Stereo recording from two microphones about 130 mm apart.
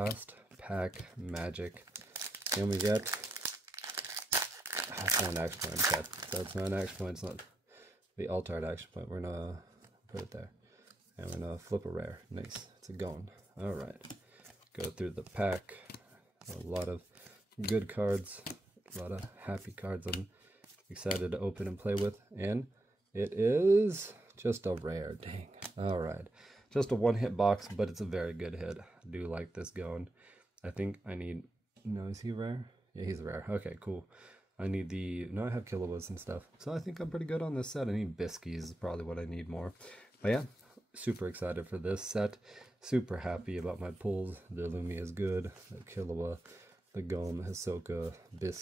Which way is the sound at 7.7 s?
20° right (ahead or behind).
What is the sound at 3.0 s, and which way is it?
Crumpling, 25° right (ahead or behind).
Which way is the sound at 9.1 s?
25° right (ahead or behind).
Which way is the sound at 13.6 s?
10° right (ahead or behind).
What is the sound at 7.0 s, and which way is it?
Speech, 5° right (ahead or behind).